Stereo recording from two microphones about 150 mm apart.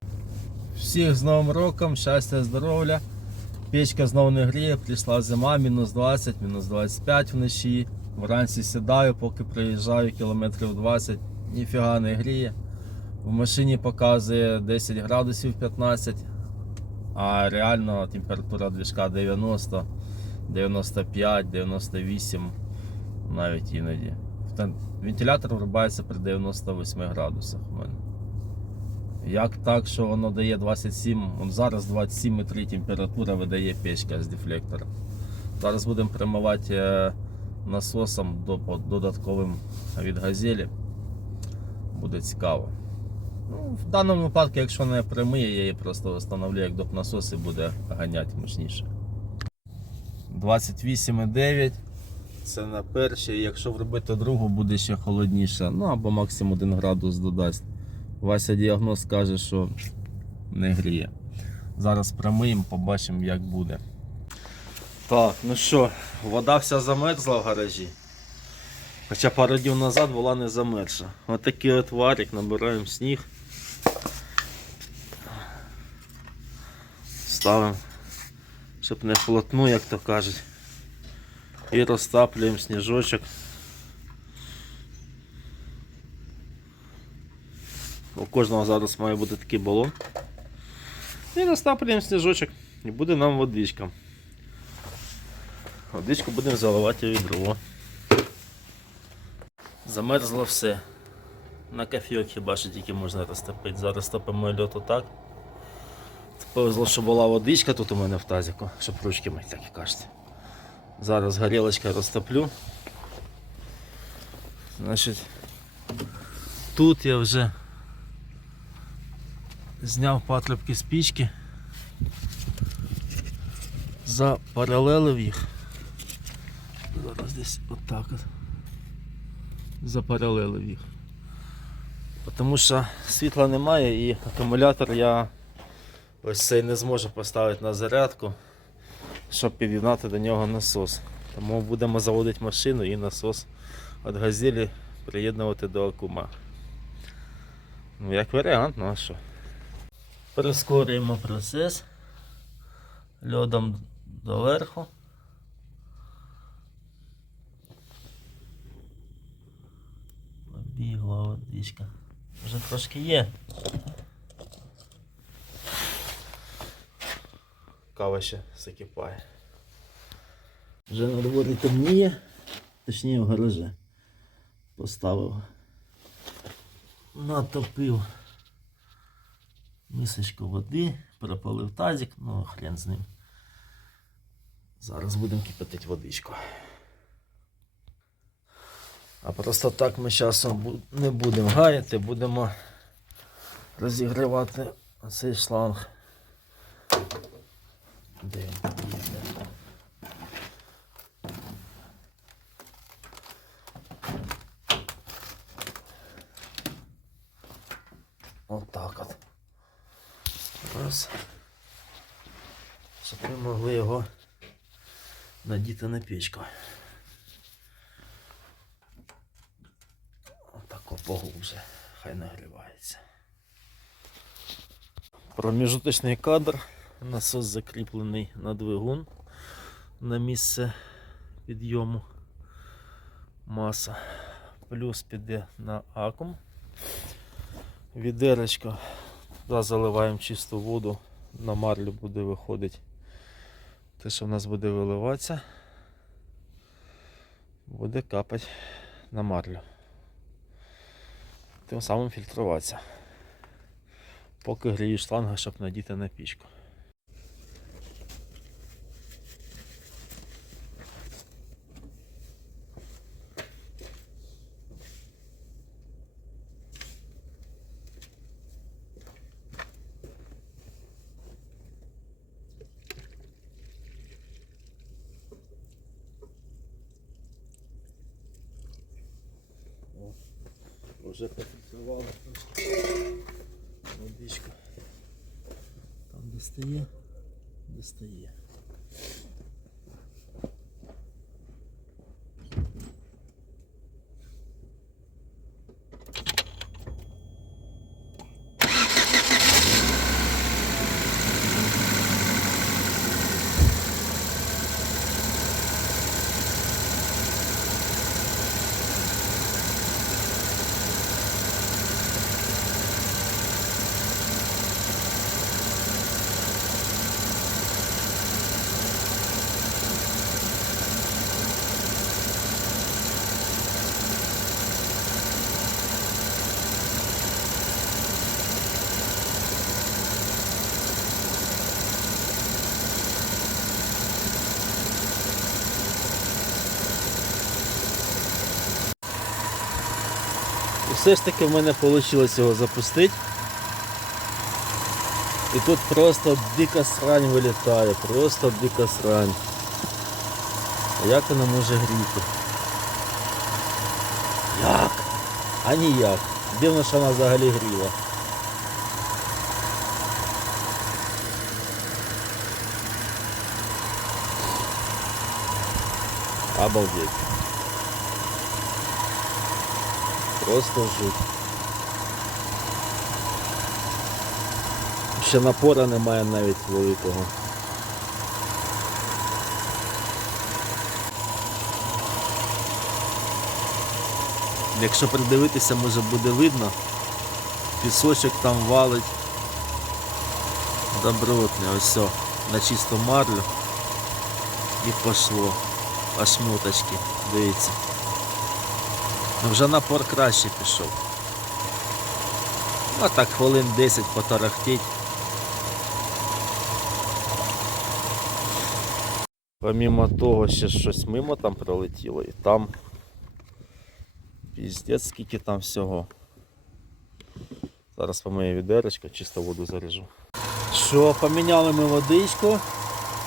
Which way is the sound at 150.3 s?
5° right (ahead or behind).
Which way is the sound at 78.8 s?
15° right (ahead or behind).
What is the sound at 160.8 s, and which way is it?
Speech, centre (ahead or behind).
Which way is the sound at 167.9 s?
Centre (ahead or behind).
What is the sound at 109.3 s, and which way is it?
Speech, 5° right (ahead or behind).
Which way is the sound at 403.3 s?
Centre (ahead or behind).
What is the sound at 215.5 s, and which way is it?
Speech, centre (ahead or behind).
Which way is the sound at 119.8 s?
5° right (ahead or behind).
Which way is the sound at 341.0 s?
5° right (ahead or behind).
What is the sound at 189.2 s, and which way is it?
Speech, 20° right (ahead or behind).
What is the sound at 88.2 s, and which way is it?
Speech, 10° right (ahead or behind).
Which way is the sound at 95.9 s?
10° right (ahead or behind).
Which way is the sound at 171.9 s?
20° right (ahead or behind).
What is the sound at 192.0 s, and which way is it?
Speech, 10° left (ahead or behind).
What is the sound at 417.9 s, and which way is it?
Speech, centre (ahead or behind).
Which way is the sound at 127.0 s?
5° right (ahead or behind).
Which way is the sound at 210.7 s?
Centre (ahead or behind).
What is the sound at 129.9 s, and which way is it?
Speech, 25° left (ahead or behind).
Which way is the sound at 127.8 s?
15° left (ahead or behind).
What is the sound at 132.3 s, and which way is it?
Speech, 15° right (ahead or behind).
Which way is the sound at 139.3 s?
10° right (ahead or behind).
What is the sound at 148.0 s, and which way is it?
Speech, 5° right (ahead or behind).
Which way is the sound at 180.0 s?
20° right (ahead or behind).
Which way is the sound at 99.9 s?
10° right (ahead or behind).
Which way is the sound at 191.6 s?
10° right (ahead or behind).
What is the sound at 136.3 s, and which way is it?
Speech, centre (ahead or behind).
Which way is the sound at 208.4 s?
20° left (ahead or behind).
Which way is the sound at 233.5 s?
5° left (ahead or behind).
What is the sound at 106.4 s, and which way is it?
Speech, 10° right (ahead or behind).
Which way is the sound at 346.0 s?
Centre (ahead or behind).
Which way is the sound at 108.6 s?
20° right (ahead or behind).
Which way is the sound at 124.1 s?
5° left (ahead or behind).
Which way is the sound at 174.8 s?
20° right (ahead or behind).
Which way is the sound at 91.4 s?
Centre (ahead or behind).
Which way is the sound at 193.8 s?
5° left (ahead or behind).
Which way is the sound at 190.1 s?
30° right (ahead or behind).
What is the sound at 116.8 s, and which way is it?
Speech, 5° right (ahead or behind).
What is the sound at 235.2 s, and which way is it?
Speech, centre (ahead or behind).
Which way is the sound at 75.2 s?
Centre (ahead or behind).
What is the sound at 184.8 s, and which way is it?
Speech, 15° right (ahead or behind).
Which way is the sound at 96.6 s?
Centre (ahead or behind).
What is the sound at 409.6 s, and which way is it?
Speech, 5° right (ahead or behind).